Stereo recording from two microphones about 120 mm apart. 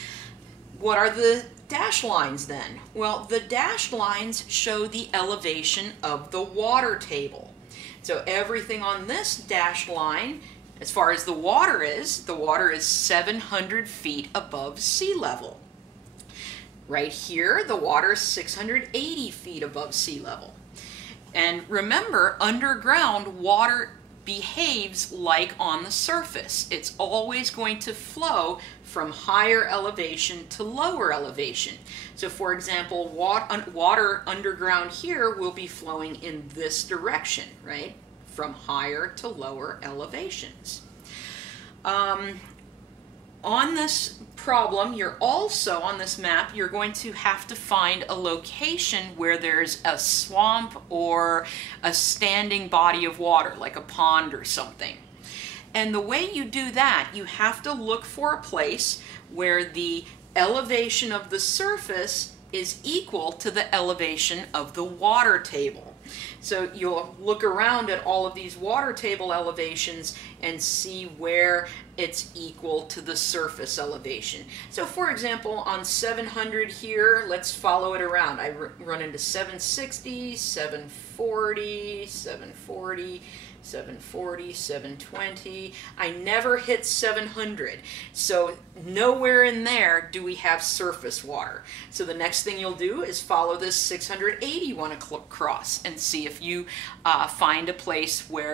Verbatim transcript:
What are the dashed lines then? Well, the dashed lines show the elevation of the water table. So everything on this dashed line, as far as the water is, the water is seven hundred feet above sea level. Right here, the water is six hundred eighty feet above sea level. And remember, underground, water behaves like on the surface. It's always going to flow from higher elevation to lower elevation. So for example, water underground here will be flowing in this direction, right? From higher to lower elevations. Um, on this problem, you're also, on this map, you're going to have to find a location where there's a swamp or a standing body of water, like a pond or something. And the way you do that, you have to look for a place where the elevation of the surface is equal to the elevation of the water table. So you'll look around at all of these water table elevations and see where it's equal to the surface elevation. So for example, on seven hundred here, let's follow it around. I run into seven sixty, seven forty, seven forty, seven forty, seven twenty. I never hit seven hundred. So nowhere in there do we have surface water. So the next thing you'll do is follow this six hundred eighty-one across and see if you uh, find a place where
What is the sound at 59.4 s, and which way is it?
Speech, 50° left (ahead or behind).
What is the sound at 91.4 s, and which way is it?
Speech, 30° left (ahead or behind).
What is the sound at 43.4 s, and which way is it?
A woman's voice, 50° left (ahead or behind).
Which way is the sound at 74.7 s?
40° left (ahead or behind).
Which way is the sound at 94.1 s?
40° left (ahead or behind).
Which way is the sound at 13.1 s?
50° left (ahead or behind).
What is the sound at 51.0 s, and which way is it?
A woman's voice, 35° left (ahead or behind).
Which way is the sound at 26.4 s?
55° left (ahead or behind).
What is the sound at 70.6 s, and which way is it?
A woman's voice, 65° left (ahead or behind).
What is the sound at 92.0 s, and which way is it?
Speech, 45° left (ahead or behind).